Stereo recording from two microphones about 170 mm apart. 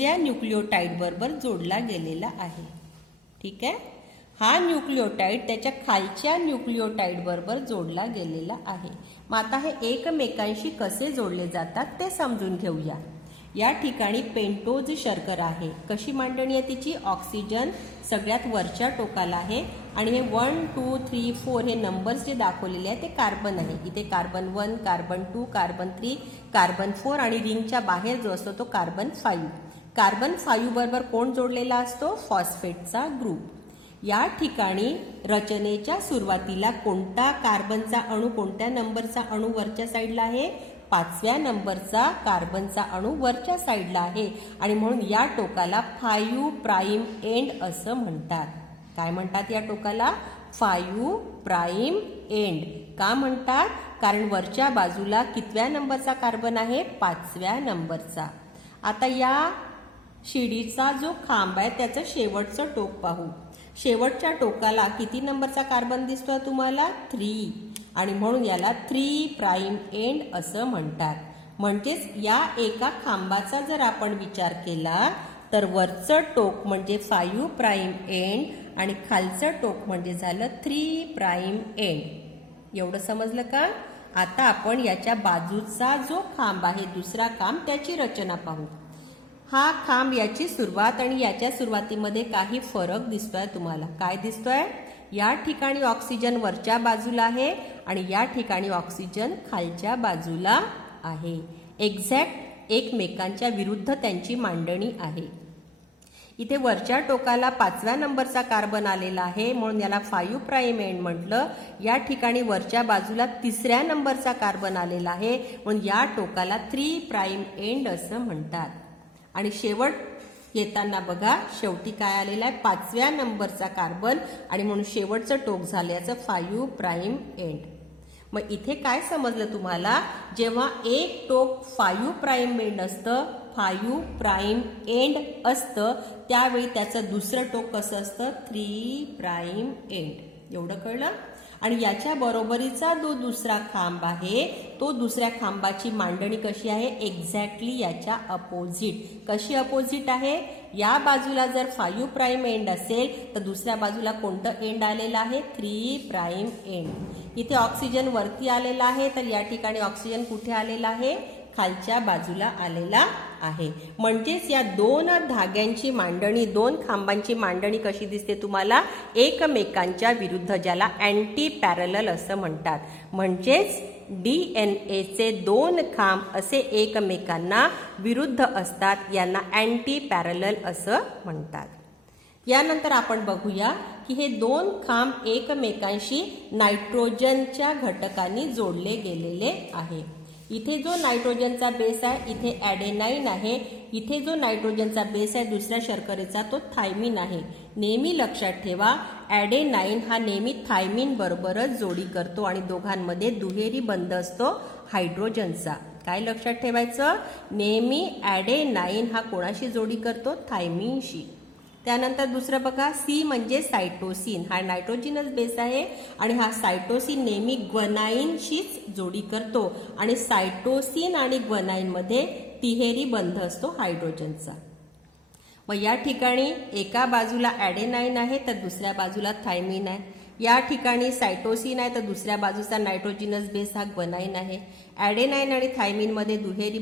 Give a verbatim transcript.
या न्यूक्लिओटाइड बरोबर जोडला गेलेला आहे. ठीक आहे. हा न्यूक्लिओटाइड त्याच्या खालच्या न्यूक्लिओटाइड बरोबर जोडला गेलेला आहे. मग आता हे एकमेकांशी कसे जोडले जातात ते समजून घेऊया. या ठिकाणी पेंटोज शर्करा आहे. कशी मांडणी आहे तिची? ऑक्सिजन सगळ्यात वरच्या टोकाला आहे आणि हे वन टू थ्री फोर हे नंबर्स जे दाखवलेले आहेत ते कार्बन आहे. इथे carbon one, carbon to, carbon three, carbon four आणि रिंगच्या बाहेर जो असतो तो कार्बन फाईव्ह. कार्बन फाईव्ह बरोबर कोण जोडलेला असतो? फॉस्फेटचा ग्रुप. या ठिकाणी रचनेच्या सुरुवातीला कोणता कार्बनचा अणू, कोणत्या नंबरचा अणू वरच्या साईडला आहे? पाचव्या नंबरचा कार्बनचा अणू वरच्या साईडला आहे आणि म्हणून या टोकाला फाईव्ह प्राईम एंड असं म्हणतात. काय म्हणतात या टोकाला? Five prime end. का म्हणतात? कारण वरच्या बाजूला कितव्या नंबरचा कार्बन आहे? पाचव्या नंबरचा. आता या शिडीचा जो खांब आहे त्याचं शेवटचं टोक पाहू. शेवटच्या टोकाला किती नंबरचा कार्बन दिसतोय तुम्हाला? थ्री. आणि म्हणून याला थ्री प्राईम एंड असं म्हणतात. म्हणजेच या एका खांबाचा जर आपण विचार केला तर वरचं टोक म्हणजे फाईव्ह प्राईम एंड आणि खालचं टोक म्हणजे झालं थ्री प्राईम एंड. एवढं समजलं का? आता आपण याच्या बाजूचा जो खांब आहे दुसरा खांब त्याची रचना पाहू. हा खांब याची सुरुवात आणि याच्या सुरुवातीमध्ये काही फरक दिसतोय तुम्हाला. काय दिसतोय? या ठिकाणी ऑक्सिजन वरच्या बाजूला आहे आणि या ठिकाणी ऑक्सिजन खालच्या बाजूला आहे. एक्झॅक्ट एकमेकांच्या विरुद्ध त्यांची मांडणी आहे. इथे वरच्या टोकाला पाचव्या नंबरचा कार्बन आलेला आहे म्हणून याला फाईव्ह प्राईम एंड म्हटलं. या ठिकाणी वरच्या बाजूला तिसऱ्या नंबरचा कार्बन आलेला आहे म्हणून या टोकाला थ्री प्राईम एंड असं म्हणतात. आणि शेवट येताना बघा शेवटी काय आलेला आहे? पाचव्या नंबरचा कार्बन आणि म्हणून शेवटचं टोक झालं याचं फाईव्ह प्राईम एंड. मग इथे काय समजलं तुम्हाला? जेव्हा एक टोक फाईव्ह प्राईम एंड असतं, फाईव्ह प्राईम एंड असतं, त्यावेळी त्याचं दुसरं टोक कसं असतं? Three prime end. एवढं कळलं? आणि याच्या बरोबरीचा जो दुसरा खांब आहे तो दुसऱ्या खांबाची मांडणी कशी आहे? एक्झॅक्टली याच्या अपोजिट. कशी अपोजिट आहे? या बाजूला जर फाईव्ह प्राईम एंड असेल तर दुसऱ्या बाजूला कोणतं एंड आलेलं आहे? Three prime end. इथे ऑक्सिजन वरती आलेला आहे तर या ठिकाणी ऑक्सिजन कुठे आलेला आहे? खालच्या बाजूला आलेला आहे. म्हणजेच या दोन धाग्यांची मांडणी, दोन खांबांची मांडणी कशी दिसते तुम्हाला? एकमेकांच्या विरुद्ध, ज्याला अँटी पॅरलल असं म्हणतात. म्हणजेच डीएनएचे दोन खांब असे एकमेकांना विरुद्ध असतात. यांना अँटी पॅरलल असं म्हणतात. यानंतर आपण बघूया की हे दोन खांब एकमेकांशी नायट्रोजनच्या घटकांनी जोडले गेलेले आहे. इथे जो नायट्रोजनचा बेस आहे इथे ॲडेनाईन आहे. इथे जो नायट्रोजनचा बेस आहे दुसऱ्या शर्करेचा तो थायमिन आहे. नेहमी लक्षात ठेवा ॲडेनाईन हा नेहमी थायमिन बरोबरच जोडी करतो आणि दोघांमध्ये दुहेरी बंध असतो हायड्रोजनचा. काय लक्षात ठेवायचं? नेहमी ॲडेनाईन हा कोणाशी जोडी करतो? थायमिनशी. त्यानंतर दुसरं बघा सी म्हणजे सायटोसिन. हा नायट्रोजिनस बेस आहे आणि हा सायटोसिन नेहमी ग्वनाईनशीच जोडी करतो आणि सायटोसिन आणि ग्वनाईन मध्ये तिहेरी बंध असतो हायड्रोजनचा. मग या ठिकाणी एका बाजूला ॲडेनाईन आहे तर दुसऱ्या बाजूला थायमिन आहे. या ठिकाणी सायटोसिन आहे तर दुसऱ्या बाजूचा नायट्रोजिनस बेस हा ग्वनाईन आहे. ॲडेनाईन आणि थायमिन मध्ये दुहेरी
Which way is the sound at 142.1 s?
35° left (ahead or behind).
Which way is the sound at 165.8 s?
30° left (ahead or behind).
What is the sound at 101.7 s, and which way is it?
A woman's voice, 25° left (ahead or behind).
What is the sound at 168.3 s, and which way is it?
A woman's voice, 5° right (ahead or behind).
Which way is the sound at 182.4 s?
25° left (ahead or behind).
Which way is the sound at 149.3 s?
30° left (ahead or behind).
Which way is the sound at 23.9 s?
25° left (ahead or behind).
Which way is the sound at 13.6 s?
40° left (ahead or behind).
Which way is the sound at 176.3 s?
15° left (ahead or behind).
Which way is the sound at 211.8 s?
20° left (ahead or behind).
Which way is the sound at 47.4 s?
30° left (ahead or behind).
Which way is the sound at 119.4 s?
20° left (ahead or behind).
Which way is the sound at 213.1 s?
20° left (ahead or behind).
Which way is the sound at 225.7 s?
25° left (ahead or behind).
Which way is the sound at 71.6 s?
35° left (ahead or behind).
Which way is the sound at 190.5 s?
30° left (ahead or behind).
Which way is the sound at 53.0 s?
30° left (ahead or behind).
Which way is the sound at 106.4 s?
20° left (ahead or behind).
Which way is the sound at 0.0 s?
40° left (ahead or behind).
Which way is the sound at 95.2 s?
30° left (ahead or behind).